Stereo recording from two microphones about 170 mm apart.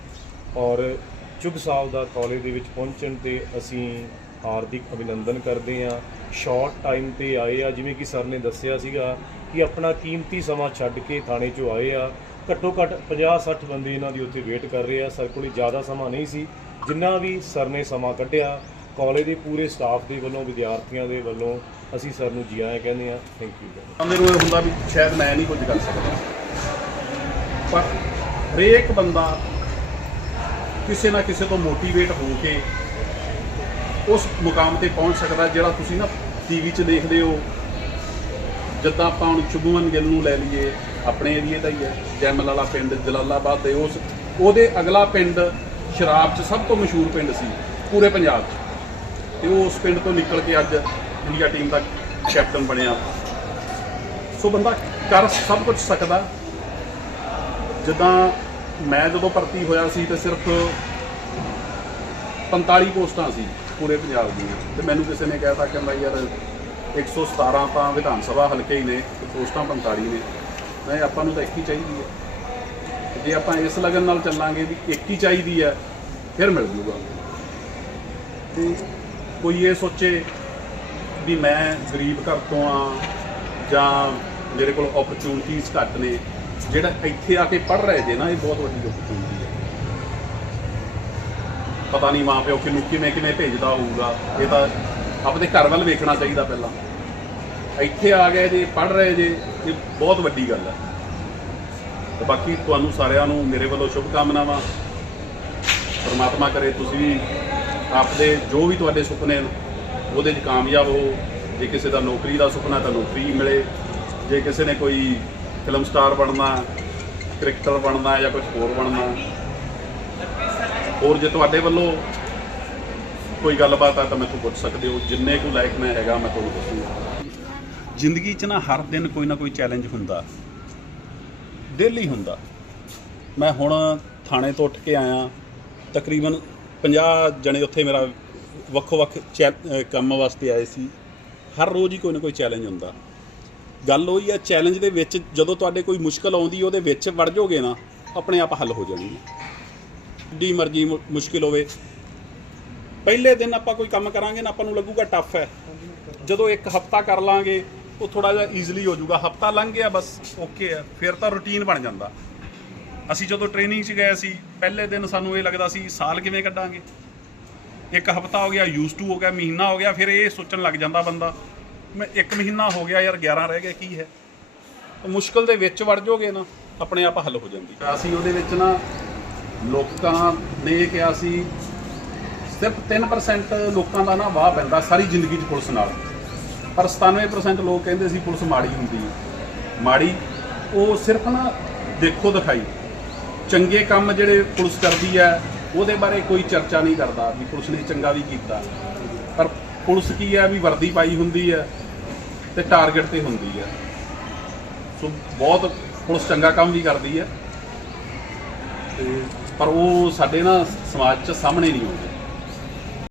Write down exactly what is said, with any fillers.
ਔਰ ਸ਼ੁਭ ਸਾਹਿਬ ਦਾ ਕਾਲਜ ਦੇ ਵਿੱਚ ਪਹੁੰਚਣ 'ਤੇ ਅਸੀਂ ਹਾਰਦਿਕ ਅਭਿਨੰਦਨ ਕਰਦੇ ਹਾਂ। ਸ਼ਾਰਟ ਟਾਈਮ 'ਤੇ ਆਏ ਆ, ਜਿਵੇਂ ਕਿ ਸਰ ਨੇ ਦੱਸਿਆ ਸੀਗਾ ਕਿ ਆਪਣਾ ਕੀਮਤੀ ਸਮਾਂ ਛੱਡ ਕੇ ਥਾਣੇ 'ਚੋਂ ਆਏ ਆ। ਘੱਟੋ ਘੱਟ ਪੰਜਾਹ ਸੱਠ ਬੰਦੇ ਇਹਨਾਂ ਦੀ ਉੱਥੇ ਵੇਟ ਕਰ ਰਹੇ ਆ। ਸਰ ਕੋਲ ਜ਼ਿਆਦਾ ਸਮਾਂ ਨਹੀਂ ਸੀ, ਜਿੰਨਾ ਵੀ ਸਰ ਨੇ ਸਮਾਂ ਕੱਢਿਆ ਕਾਲਜ ਦੇ ਪੂਰੇ ਸਟਾਫ ਦੇ ਵੱਲੋਂ, ਵਿਦਿਆਰਥੀਆਂ ਦੇ ਵੱਲੋਂ ਅਸੀਂ ਸਰ ਨੂੰ ਜੀ ਆਇਆਂ ਕਹਿੰਦੇ ਹਾਂ। Thank you. ਬੰਦੇ ਨੂੰ ਇਹ ਹੁੰਦਾ ਵੀ ਸ਼ਾਇਦ ਮੈਂ ਨਹੀਂ ਕੁਝ ਕਰ ਸਕਦਾ, ਪਰ ਹਰੇਕ ਬੰਦਾ ਕਿਸੇ ਨਾ ਕਿਸੇ ਤੋਂ ਮੋਟੀਵੇਟ ਹੋ ਕੇ ਉਸ ਮੁਕਾਮ ਤੇ ਪਹੁੰਚ ਸਕਦਾ ਜਿਹੜਾ ਤੁਸੀਂ ਨਾ ਟੀ ਵੀ 'ਚ ਦੇਖਦੇ ਹੋ। ਜਿੱਦਾਂ ਆਪਾਂ ਹੁਣ ਸ਼ੁਭਮਨ ਗਿੱਲ ਨੂੰ ਲੈ ਲਈਏ, ਆਪਣੇ ਏਰੀਏ ਦਾ ਹੀ ਹੈ, ਜੈਮਲ ਵਾਲਾ ਪਿੰਡ ਜਲਾਲਾਬਾਦ ਦੇ, ਉਸ ਉਹਦੇ ਅਗਲਾ ਪਿੰਡ ਸ਼ਰਾਬ 'ਚ ਸਭ ਤੋਂ ਮਸ਼ਹੂਰ ਪਿੰਡ ਸੀ ਪੂਰੇ ਪੰਜਾਬ 'ਚ, ਅਤੇ ਉਹ ਉਸ ਪਿੰਡ ਤੋਂ ਨਿਕਲ ਕੇ ਅੱਜ ਇੰਡੀਆ ਟੀਮ ਦਾ ਕੈਪਟਨ ਬਣਿਆ। ਸੋ ਬੰਦਾ ਕਰ ਸਭ ਕੁਝ ਸਕਦਾ। ਜਿੱਦਾਂ ਮੈਂ ਜਦੋਂ ਭਰਤੀ ਹੋਇਆ ਸੀ ਤਾਂ ਸਿਰਫ ਪੰਤਾਲੀ ਪੋਸਟਾਂ ਸੀ ਪੂਰੇ ਪੰਜਾਬ ਦੀਆਂ, ਅਤੇ ਮੈਨੂੰ ਕਿਸੇ ਨੇ ਕਹਿ ਤਾ ਕਹਿੰਦਾ ਯਾਰ ਇੱਕ ਸੌ ਸਤਾਰਾਂ ਤਾਂ ਵਿਧਾਨ ਸਭਾ ਹਲਕੇ ਹੀ ਨੇ ਅਤੇ ਪੋਸਟਾਂ ਪੰਤਾਲੀ ਨੇ, ਨਹੀਂ ਆਪਾਂ ਨੂੰ ਤਾਂ ਇੱਕ ਹੀ ਚਾਹੀਦੀ ਹੈ। ਜੇ ਆਪਾਂ ਇਸ ਲਗਨ ਨਾਲ ਚੱਲਾਂਗੇ ਵੀ ਇੱਕ ਹੀ ਚਾਹੀਦੀ ਹੈ ਫਿਰ ਮਿਲ ਜੂਗਾ। ਅਤੇ ਕੋਈ ਇਹ ਸੋਚੇ ਵੀ ਮੈਂ ਗਰੀਬ ਘਰ ਤੋਂ ਆ ਜਾਂ ਮੇਰੇ ਕੋਲ ਓਪਰਚੁਨਿਟੀਜ਼ ਘੱਟ ਨੇ, ਜਿਹੜਾ ਇੱਥੇ ਆ ਕੇ ਪੜ੍ਹ ਰਹੇ ਜੇ ਨਾ, ਇਹ ਬਹੁਤ ਵੱਡੀ ਓਪਰਚੁਨਿਟੀ ਹੈ। ਪਤਾ ਨਹੀਂ ਮਾਂ ਪਿਓ ਕਿਹਨੂੰ ਕਿਵੇਂ ਕਿਵੇਂ ਭੇਜਦਾ ਹੋਊਗਾ, ਇਹ ਤਾਂ ਆਪਣੇ ਘਰ ਵੱਲ ਵੇਖਣਾ ਚਾਹੀਦਾ ਪਹਿਲਾਂ। ਇੱਥੇ ਆ ਗਏ ਜੇ, ਪੜ੍ਹ ਰਹੇ ਜੇ, ਇਹ ਬਹੁਤ ਵੱਡੀ ਗੱਲ ਹੈ। ਤੇ ਬਾਕੀ ਤੁਹਾਨੂੰ ਸਾਰਿਆਂ ਨੂੰ ਮੇਰੇ ਵੱਲੋਂ ਸ਼ੁਭ ਕਾਮਨਾਵਾਂ। ਪਰਮਾਤਮਾ ਕਰੇ ਤੁਸੀਂ ਵੀ ਆਪਦੇ ਜੋ ਵੀ ਤੁਹਾਡੇ ਸੁਪਨੇ ਉਹਦੇ 'ਚ ਕਾਮਯਾਬ ਹੋ। ਜੇ ਕਿਸੇ ਦਾ ਨੌਕਰੀ ਦਾ ਸੁਪਨਾ ਤਾਂ ਨੌਕਰੀ ਮਿਲੇ, ਜੇ ਕਿਸੇ ਨੇ ਕੋਈ ਫਿਲਮ ਸਟਾਰ ਬਣਨਾ, ਕ੍ਰਿਕਟਰ ਬਣਨਾ ਜਾਂ ਕੁਝ ਹੋਰ ਬਣਨਾ, ਹੋਰ ਜੇ ਤੁਹਾਡੇ ਵੱਲੋਂ ਕੋਈ ਗੱਲਬਾਤ ਆ ਤਾਂ ਮੈਨੂੰ ਪੁੱਛ ਸਕਦੇ ਹੋ। ਜਿੰਨੇ ਕੁ ਲਾਇਕ ਮੈਂ ਹੈਗਾ ਮੈਂ ਤੁਹਾਨੂੰ ਦੱਸੂਗਾ। ਜ਼ਿੰਦਗੀ 'ਚ ਨਾ ਹਰ ਦਿਨ ਕੋਈ ਨਾ ਕੋਈ ਚੈਲੰਜ ਹੁੰਦਾ, ਡੇਲੀ ਹੁੰਦਾ। ਮੈਂ ਹੁਣ ਥਾਣੇ ਤੋਂ ਉੱਠ ਕੇ ਆਇਆ, ਤਕਰੀਬਨ ਪੰਜਾਹ ਜਣੇ ਉੱਥੇ ਮੇਰਾ ਵੱਖੋ ਵੱਖ ਚੈ ਕੰਮ ਵਾਸਤੇ ਆਏ ਸੀ। ਹਰ ਰੋਜ਼ ਹੀ ਕੋਈ ਨਾ ਕੋਈ ਚੈਲੰਜ ਹੁੰਦਾ। ਗੱਲ ਉਹੀ ਹੈ, ਚੈਲੰਜ ਦੇ ਵਿੱਚ ਜਦੋਂ ਤੁਹਾਡੇ ਕੋਈ ਮੁਸ਼ਕਿਲ ਆਉਂਦੀ ਉਹਦੇ ਵਿੱਚ ਵੜ ਜਾਓਗੇ ਨਾ, ਆਪਣੇ ਆਪ ਹੱਲ ਹੋ ਜਾਣੀ ਹੈ। ਜਿੱਡੀ ਮਰਜ਼ੀ ਮੁਸ਼ਕਿਲ ਹੋਵੇ, ਪਹਿਲੇ ਦਿਨ ਆਪਾਂ ਕੋਈ ਕੰਮ ਕਰਾਂਗੇ ਨਾ ਆਪਾਂ ਨੂੰ ਲੱਗੂਗਾ ਟਫ ਹੈ, ਜਦੋਂ ਇੱਕ ਹਫ਼ਤਾ ਕਰ ਲਾਂਗੇ ਉਹ ਥੋੜ੍ਹਾ ਜਿਹਾ ਈਜ਼ਲੀ ਹੋ ਜਾਊਗਾ। ਹਫ਼ਤਾ ਲੰਘ ਗਿਆ ਬਸ ਓਕੇ ਆ, ਫਿਰ ਤਾਂ ਰੂਟੀਨ ਬਣ ਜਾਂਦਾ। ਅਸੀਂ ਜਦੋਂ ਟ੍ਰੇਨਿੰਗ 'ਚ ਗਏ ਸੀ ਪਹਿਲੇ ਦਿਨ ਸਾਨੂੰ ਇਹ ਲੱਗਦਾ ਸੀ ਸਾਲ ਕਿਵੇਂ ਕੱਢਾਂਗੇ। ਇੱਕ ਹਫ਼ਤਾ ਹੋ ਗਿਆ, ਯੂਜ਼ ਟੂ ਹੋ ਗਿਆ, ਮਹੀਨਾ ਹੋ ਗਿਆ, ਫਿਰ ਇਹ ਸੋਚਣ ਲੱਗ ਜਾਂਦਾ ਬੰਦਾ ਮੈਂ ਇੱਕ ਮਹੀਨਾ ਹੋ ਗਿਆ ਯਾਰ, ਗਿਆਰਾਂ ਰਹਿ ਗਏ ਕੀ ਹੈ। ਮੁਸ਼ਕਿਲ ਦੇ ਵਿੱਚ ਵੜ ਜਾਓਗੇ ਨਾ, ਆਪਣੇ ਆਪ ਹੱਲ ਹੋ ਜਾਂਦੀ। ਅਸੀਂ ਉਹਦੇ ਵਿੱਚ ਨਾ ਲੋਕਾਂ ਨੇ ਇਹ ਕਿਹਾ ਸੀ ਸਿਰਫ ਤਿੰਨ ਪਰਸੈਂਟ ਲੋਕਾਂ ਦਾ ਨਾ ਵਾਹ ਪੈਂਦਾ ਸਾਰੀ ਜ਼ਿੰਦਗੀ 'ਚ ਪੁਲਿਸ ਨਾਲ, ਪਰ ਸਤਾਨਵੇਂ ਪਰਸੈਂਟ ਲੋਕ ਕਹਿੰਦੇ ਸੀ ਪੁਲਿਸ ਮਾੜੀ ਹੁੰਦੀ ਹੈ। ਮਾੜੀ ਉਹ ਸਿਰਫ ਨਾ ਦੇਖੋ ਦਿਖਾਈ, ਚੰਗੇ ਕੰਮ ਜਿਹੜੇ ਪੁਲਿਸ ਕਰਦੀ ਹੈ ਉਹਦੇ ਬਾਰੇ ਕੋਈ ਚਰਚਾ ਨਹੀਂ ਕਰਦਾ ਵੀ ਪੁਲਿਸ ਨੇ ਚੰਗਾ ਵੀ ਕੀਤਾ। ਪਰ ਪੁਲਿਸ ਕੀ ਹੈ ਵੀ ਵਰਦੀ ਪਾਈ ਹੁੰਦੀ ਹੈ ਅਤੇ ਟਾਰਗੇਟ 'ਤੇ ਹੁੰਦੀ ਹੈ। ਸੋ ਬਹੁਤ ਪੁਲਿਸ ਚੰਗਾ ਕੰਮ ਵੀ ਕਰਦੀ ਹੈ, ਅਤੇ ਪਰ ਉਹ ਸਾਡੇ ਨਾ ਸਮਾਜ 'ਚ ਸਾਹਮਣੇ ਨਹੀਂ ਆਉਂਦੇ।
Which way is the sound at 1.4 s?
40° right (ahead or behind).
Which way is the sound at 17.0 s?
45° right (ahead or behind).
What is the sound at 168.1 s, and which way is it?
A man's voice, 10° left (ahead or behind).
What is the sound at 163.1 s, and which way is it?
A man's voice, 15° left (ahead or behind).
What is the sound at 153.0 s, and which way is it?
A man's voice, 45° left (ahead or behind).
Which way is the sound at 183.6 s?
25° right (ahead or behind).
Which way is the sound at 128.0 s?
15° left (ahead or behind).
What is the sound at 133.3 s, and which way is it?
A man's voice, 25° left (ahead or behind).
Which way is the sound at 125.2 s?
25° right (ahead or behind).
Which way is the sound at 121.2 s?
25° right (ahead or behind).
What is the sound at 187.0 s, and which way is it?
A man's voice, 20° right (ahead or behind).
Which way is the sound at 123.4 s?
20° right (ahead or behind).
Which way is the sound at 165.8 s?
10° left (ahead or behind).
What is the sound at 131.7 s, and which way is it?
A man's voice, 25° left (ahead or behind).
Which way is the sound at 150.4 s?
30° left (ahead or behind).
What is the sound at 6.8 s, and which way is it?
Speech, 40° right (ahead or behind).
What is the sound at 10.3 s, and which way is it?
Speech, 45° right (ahead or behind).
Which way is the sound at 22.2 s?
40° right (ahead or behind).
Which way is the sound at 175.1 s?
25° left (ahead or behind).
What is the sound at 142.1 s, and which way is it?
A man's voice, 30° left (ahead or behind).